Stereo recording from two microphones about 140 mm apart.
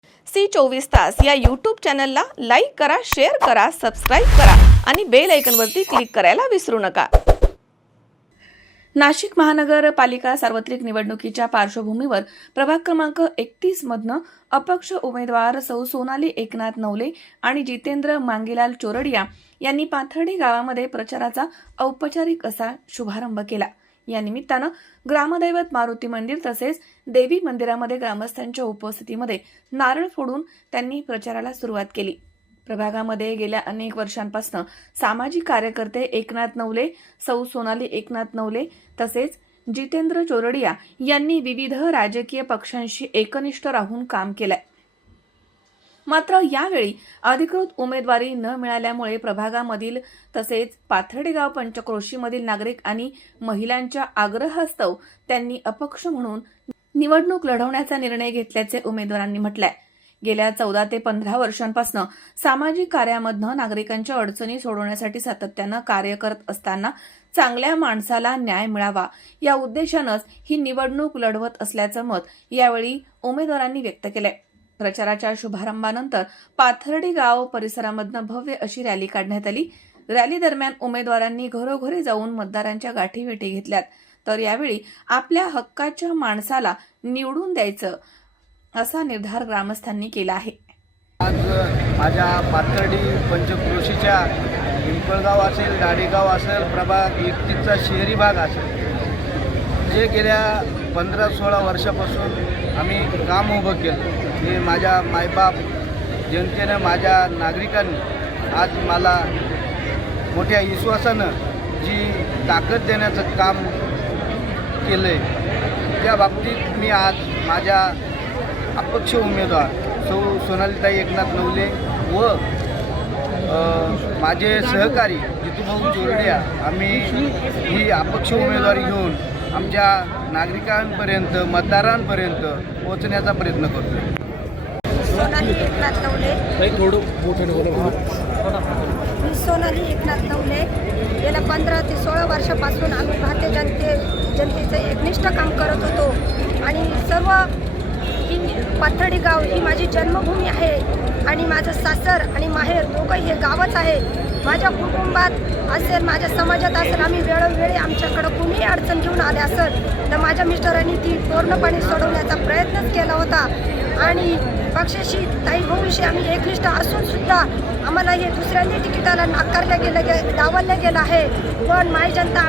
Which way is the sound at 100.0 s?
20° left (ahead or behind).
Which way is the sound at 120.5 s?
20° left (ahead or behind).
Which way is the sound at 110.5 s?
20° left (ahead or behind).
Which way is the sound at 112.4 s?
20° left (ahead or behind).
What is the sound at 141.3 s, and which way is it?
Speech, 15° left (ahead or behind).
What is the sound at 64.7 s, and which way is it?
A woman's voice, 15° right (ahead or behind).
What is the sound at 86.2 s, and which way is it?
A woman's voice, 20° right (ahead or behind).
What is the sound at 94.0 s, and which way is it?
Speech, 20° left (ahead or behind).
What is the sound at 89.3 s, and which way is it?
A woman's voice, 20° right (ahead or behind).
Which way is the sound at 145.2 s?
15° left (ahead or behind).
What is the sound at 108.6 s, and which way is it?
Speech, 20° left (ahead or behind).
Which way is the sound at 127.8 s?
20° left (ahead or behind).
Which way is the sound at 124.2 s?
20° left (ahead or behind).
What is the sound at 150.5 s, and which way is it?
Speech, 10° left (ahead or behind).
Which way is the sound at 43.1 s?
15° right (ahead or behind).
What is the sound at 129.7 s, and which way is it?
Speech, 20° left (ahead or behind).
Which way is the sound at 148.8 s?
15° left (ahead or behind).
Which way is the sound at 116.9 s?
20° left (ahead or behind).